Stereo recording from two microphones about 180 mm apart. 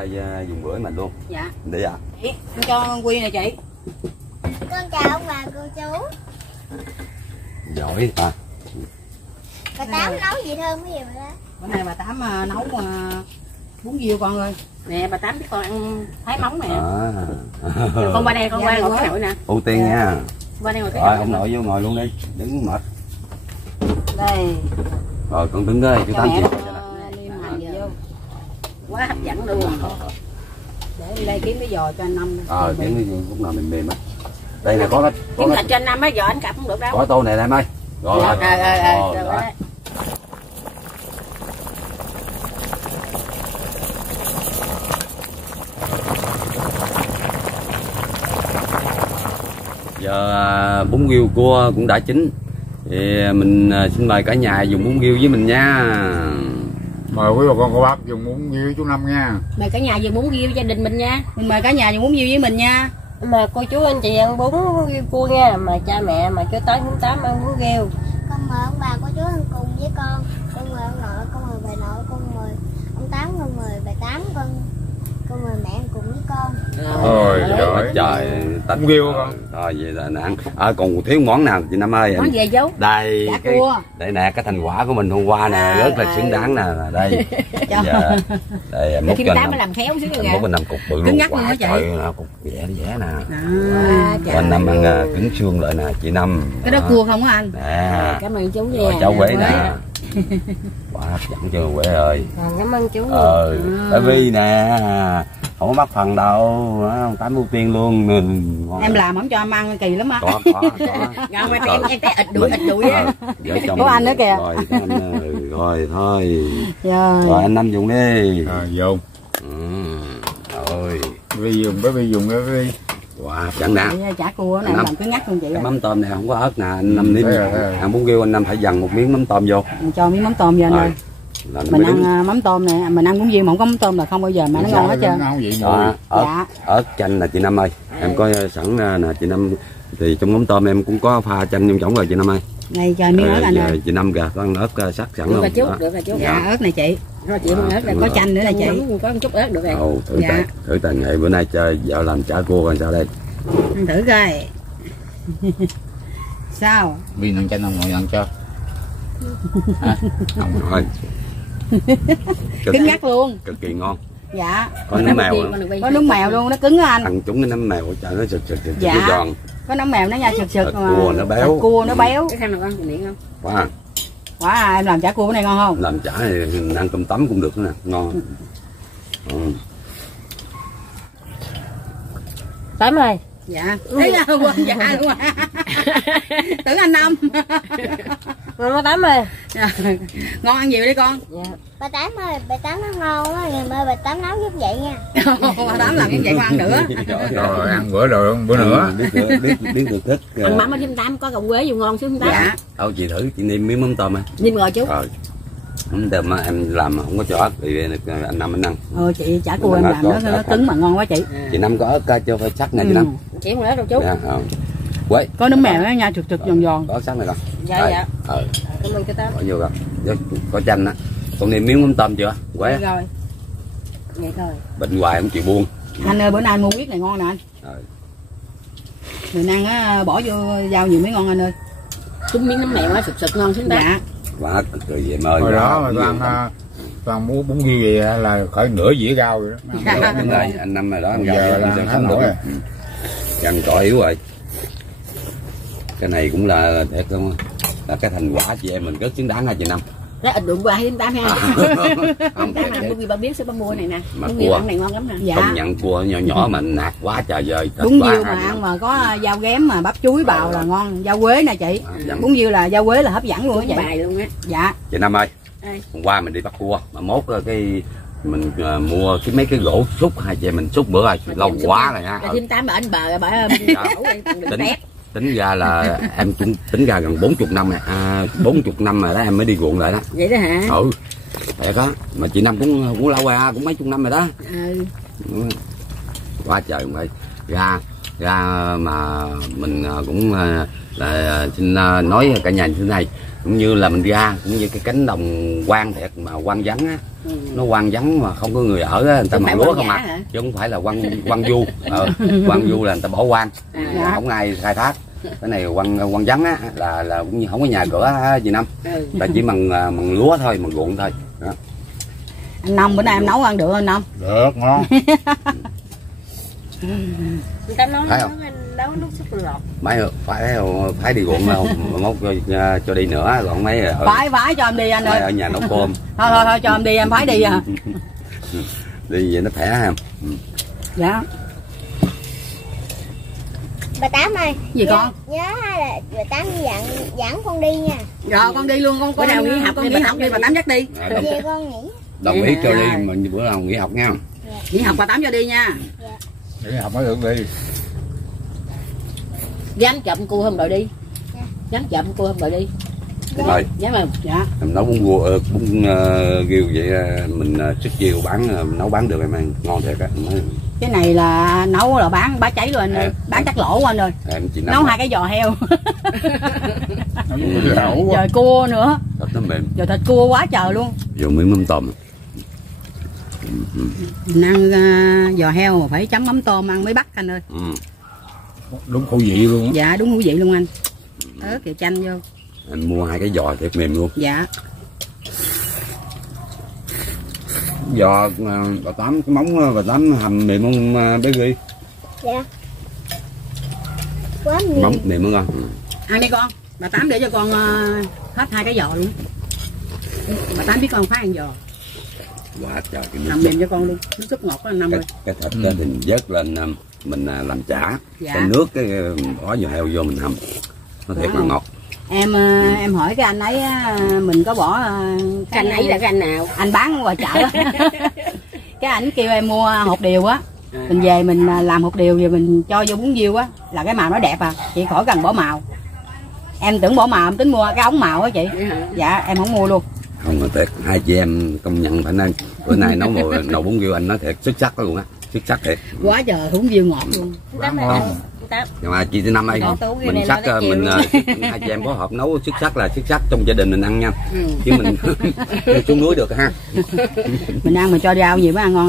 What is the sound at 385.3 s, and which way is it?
Spray, 60° right (ahead or behind).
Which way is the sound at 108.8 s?
40° right (ahead or behind).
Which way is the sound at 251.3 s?
25° right (ahead or behind).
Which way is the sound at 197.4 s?
10° right (ahead or behind).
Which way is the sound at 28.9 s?
5° left (ahead or behind).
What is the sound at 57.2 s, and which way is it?
Speech, 20° left (ahead or behind).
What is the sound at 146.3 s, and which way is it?
Speech, 45° right (ahead or behind).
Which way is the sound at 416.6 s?
10° right (ahead or behind).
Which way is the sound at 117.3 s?
20° left (ahead or behind).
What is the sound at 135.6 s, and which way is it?
Speech, 15° left (ahead or behind).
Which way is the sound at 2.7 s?
30° left (ahead or behind).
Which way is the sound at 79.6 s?
Centre (ahead or behind).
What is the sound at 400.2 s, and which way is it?
Speech, 60° right (ahead or behind).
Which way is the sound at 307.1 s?
15° left (ahead or behind).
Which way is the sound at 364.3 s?
20° left (ahead or behind).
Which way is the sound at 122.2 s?
10° left (ahead or behind).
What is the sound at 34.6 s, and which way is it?
Speech, 20° right (ahead or behind).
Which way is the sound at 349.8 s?
25° left (ahead or behind).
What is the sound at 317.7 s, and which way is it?
Speech, 60° left (ahead or behind).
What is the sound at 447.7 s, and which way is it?
Speech, 5° right (ahead or behind).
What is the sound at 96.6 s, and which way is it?
Speech, 55° right (ahead or behind).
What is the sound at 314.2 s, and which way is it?
Speech, 40° left (ahead or behind).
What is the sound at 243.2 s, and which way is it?
Speech, 60° right (ahead or behind).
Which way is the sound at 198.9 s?
60° right (ahead or behind).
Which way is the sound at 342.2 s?
55° right (ahead or behind).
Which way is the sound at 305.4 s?
15° left (ahead or behind).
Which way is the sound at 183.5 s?
60° right (ahead or behind).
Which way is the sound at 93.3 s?
60° right (ahead or behind).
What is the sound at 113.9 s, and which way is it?
Speech, 10° right (ahead or behind).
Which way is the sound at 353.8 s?
35° left (ahead or behind).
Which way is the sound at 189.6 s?
65° right (ahead or behind).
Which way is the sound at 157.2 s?
25° left (ahead or behind).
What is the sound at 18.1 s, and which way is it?
A man's voice, 5° left (ahead or behind).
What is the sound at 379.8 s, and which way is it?
A woman's voice, 50° right (ahead or behind).